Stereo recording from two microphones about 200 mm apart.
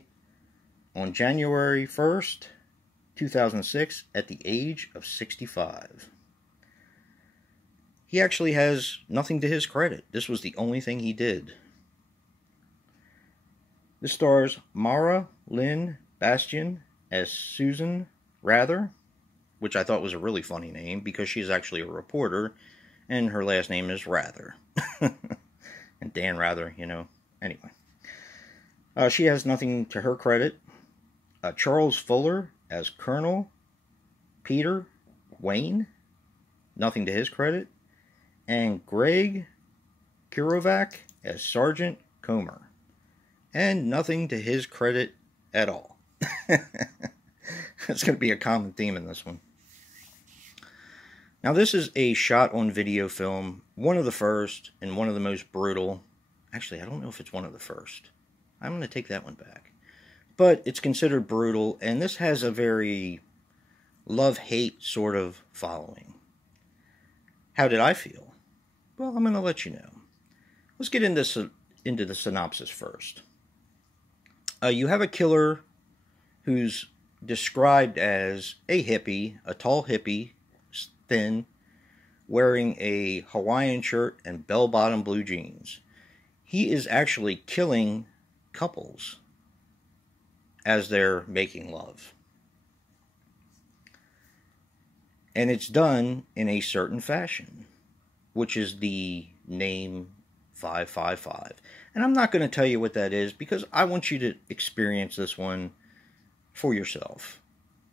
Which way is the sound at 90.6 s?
5° left (ahead or behind).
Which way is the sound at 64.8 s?
Centre (ahead or behind).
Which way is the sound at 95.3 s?
5° left (ahead or behind).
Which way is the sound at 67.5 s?
Centre (ahead or behind).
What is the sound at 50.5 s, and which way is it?
Speech, centre (ahead or behind).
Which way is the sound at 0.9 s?
10° left (ahead or behind).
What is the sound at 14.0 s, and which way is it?
Speech, 10° left (ahead or behind).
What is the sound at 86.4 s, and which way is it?
Speech, 5° left (ahead or behind).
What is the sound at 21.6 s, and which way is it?
Speech, 5° left (ahead or behind).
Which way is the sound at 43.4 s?
5° left (ahead or behind).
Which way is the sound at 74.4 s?
Centre (ahead or behind).